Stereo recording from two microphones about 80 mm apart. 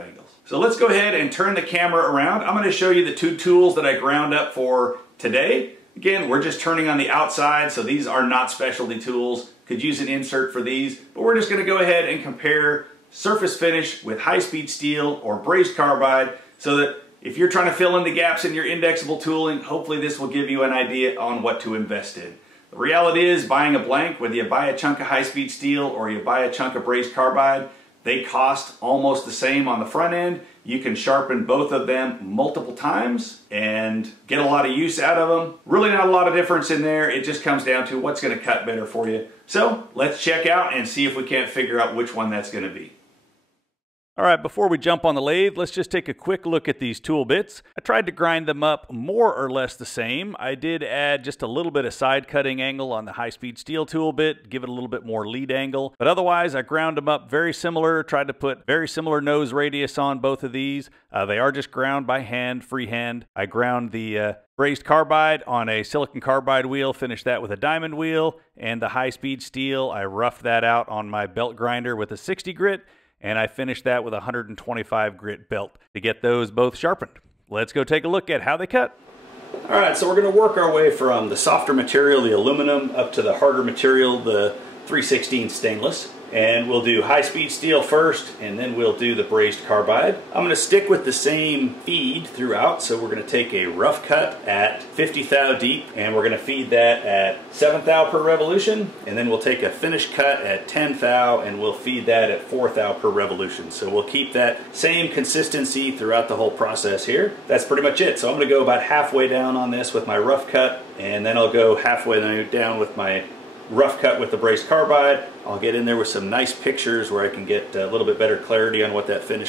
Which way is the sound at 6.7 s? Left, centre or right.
Centre.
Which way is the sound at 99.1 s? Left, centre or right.
Right.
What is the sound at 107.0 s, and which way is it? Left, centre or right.
Speech, right.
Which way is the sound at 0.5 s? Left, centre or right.
Centre.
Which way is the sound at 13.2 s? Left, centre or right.
Centre.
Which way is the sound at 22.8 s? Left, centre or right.
Centre.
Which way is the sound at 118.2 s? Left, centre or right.
Right.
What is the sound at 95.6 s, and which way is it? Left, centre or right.
Speech, right.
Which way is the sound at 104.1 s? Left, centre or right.
Right.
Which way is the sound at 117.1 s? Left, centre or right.
Right.